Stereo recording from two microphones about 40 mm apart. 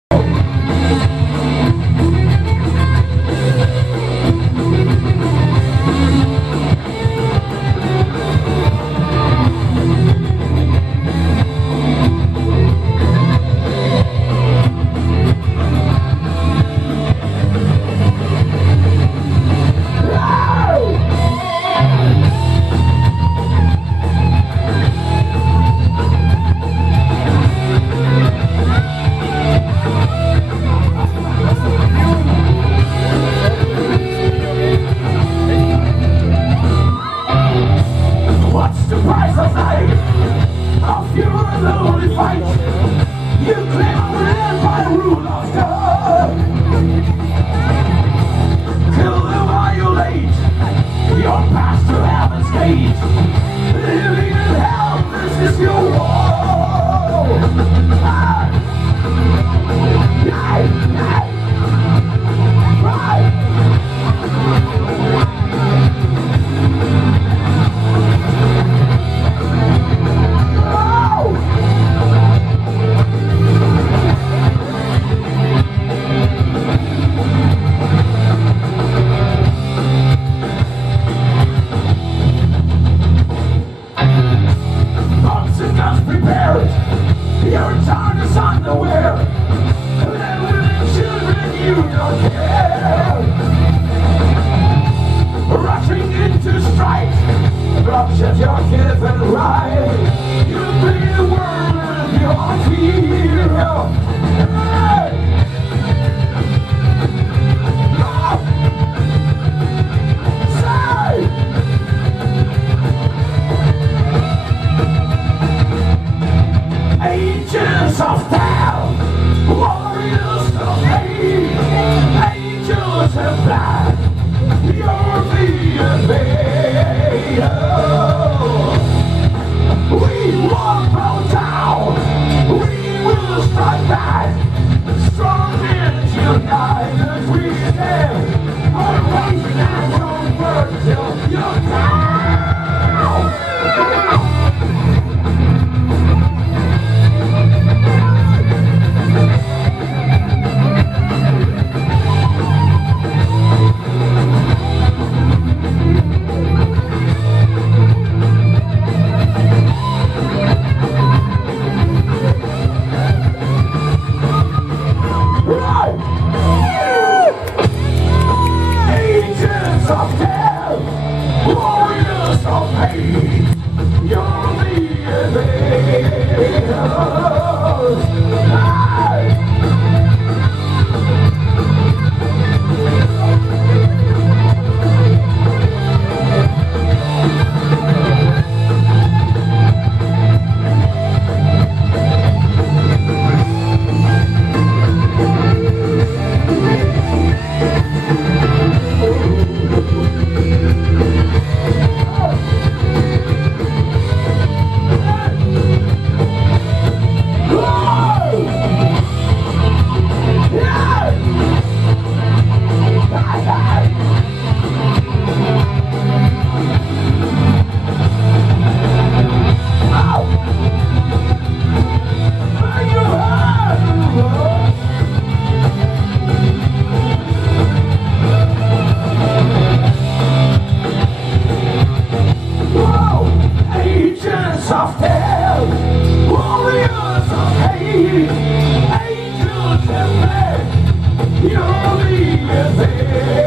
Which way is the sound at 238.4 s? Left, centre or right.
Centre.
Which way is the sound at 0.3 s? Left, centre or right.
Centre.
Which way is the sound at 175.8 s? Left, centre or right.
Centre.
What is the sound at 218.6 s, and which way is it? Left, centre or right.
Music, centre.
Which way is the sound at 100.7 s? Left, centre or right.
Centre.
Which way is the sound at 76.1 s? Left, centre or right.
Centre.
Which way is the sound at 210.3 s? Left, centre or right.
Centre.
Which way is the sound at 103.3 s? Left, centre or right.
Centre.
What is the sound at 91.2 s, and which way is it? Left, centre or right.
Music, centre.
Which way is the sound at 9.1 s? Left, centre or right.
Centre.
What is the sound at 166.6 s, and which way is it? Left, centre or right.
Music, left.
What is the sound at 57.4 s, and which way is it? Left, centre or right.
Music, centre.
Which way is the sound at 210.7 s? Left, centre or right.
Centre.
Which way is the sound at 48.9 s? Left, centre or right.
Centre.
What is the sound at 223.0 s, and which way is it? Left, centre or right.
Music, centre.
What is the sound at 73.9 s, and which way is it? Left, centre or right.
Music, centre.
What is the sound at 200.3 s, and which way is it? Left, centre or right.
Music, right.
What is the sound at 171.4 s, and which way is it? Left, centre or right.
Music, centre.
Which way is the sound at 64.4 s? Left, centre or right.
Centre.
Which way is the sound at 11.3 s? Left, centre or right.
Centre.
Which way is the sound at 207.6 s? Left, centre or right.
Centre.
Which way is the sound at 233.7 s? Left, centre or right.
Centre.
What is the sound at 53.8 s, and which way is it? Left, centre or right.
Music, centre.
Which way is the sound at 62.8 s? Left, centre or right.
Centre.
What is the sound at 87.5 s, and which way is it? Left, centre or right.
Music, centre.